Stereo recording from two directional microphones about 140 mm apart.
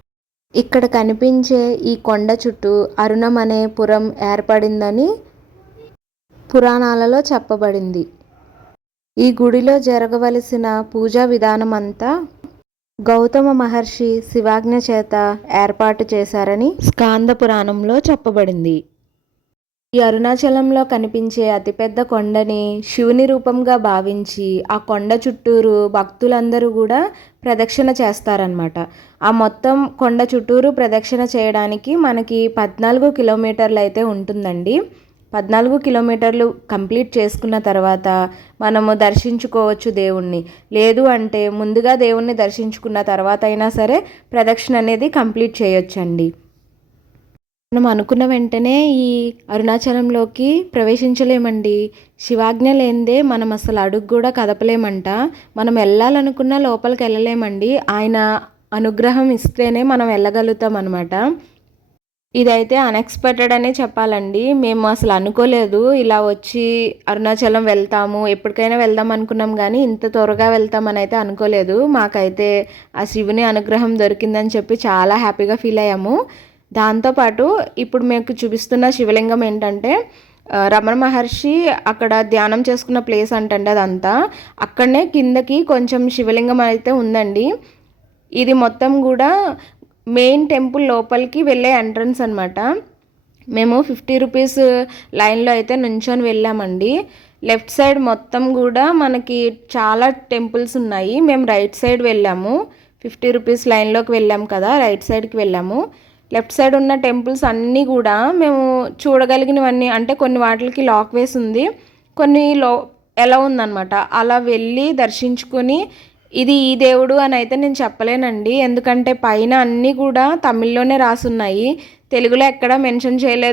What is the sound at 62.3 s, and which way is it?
A woman's voice, 20° right (ahead or behind).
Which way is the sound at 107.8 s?
5° right (ahead or behind).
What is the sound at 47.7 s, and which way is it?
A woman's voice, 30° right (ahead or behind).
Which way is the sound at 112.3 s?
5° right (ahead or behind).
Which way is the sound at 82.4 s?
10° right (ahead or behind).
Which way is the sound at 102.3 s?
Centre (ahead or behind).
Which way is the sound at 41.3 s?
20° right (ahead or behind).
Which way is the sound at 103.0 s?
10° right (ahead or behind).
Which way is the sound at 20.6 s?
20° right (ahead or behind).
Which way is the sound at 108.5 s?
5° left (ahead or behind).